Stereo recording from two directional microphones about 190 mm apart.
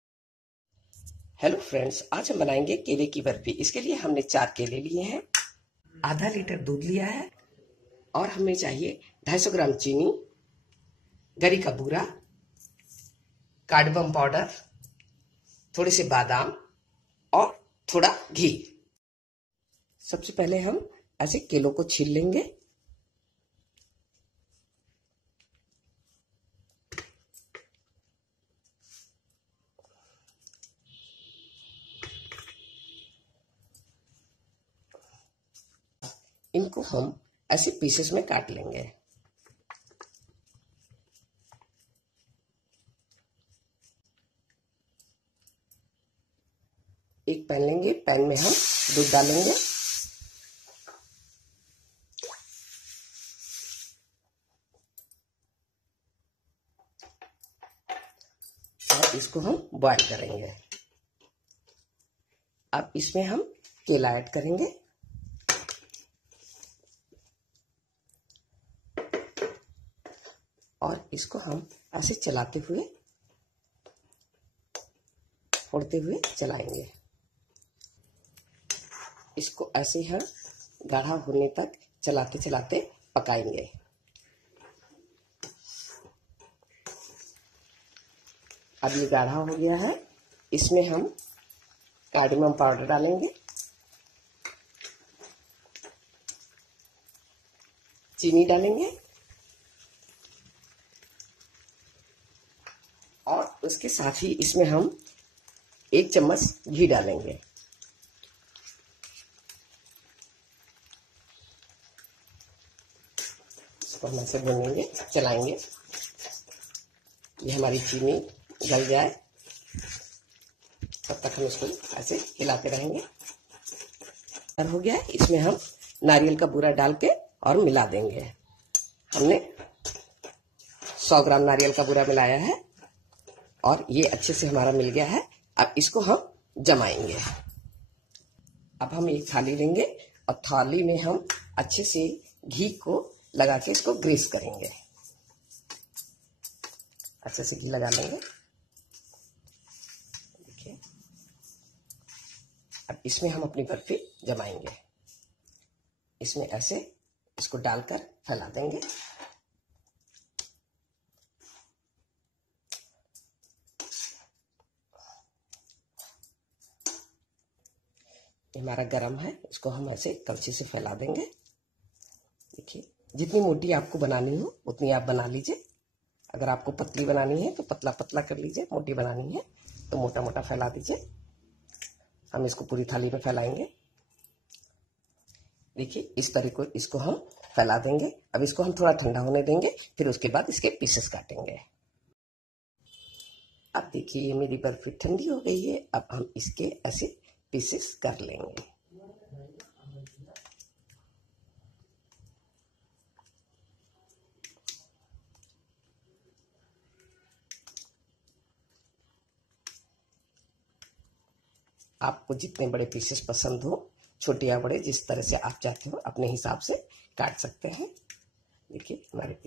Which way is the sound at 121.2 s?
30° right (ahead or behind).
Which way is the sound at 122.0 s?
30° right (ahead or behind).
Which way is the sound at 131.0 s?
30° right (ahead or behind).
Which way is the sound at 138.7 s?
25° right (ahead or behind).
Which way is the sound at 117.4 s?
30° right (ahead or behind).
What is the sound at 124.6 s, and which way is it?
Speech, 35° right (ahead or behind).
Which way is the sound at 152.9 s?
25° right (ahead or behind).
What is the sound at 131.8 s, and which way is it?
Speech, 30° right (ahead or behind).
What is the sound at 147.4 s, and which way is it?
Speech, 15° right (ahead or behind).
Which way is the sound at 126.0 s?
35° right (ahead or behind).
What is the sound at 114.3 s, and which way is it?
Speech, 30° right (ahead or behind).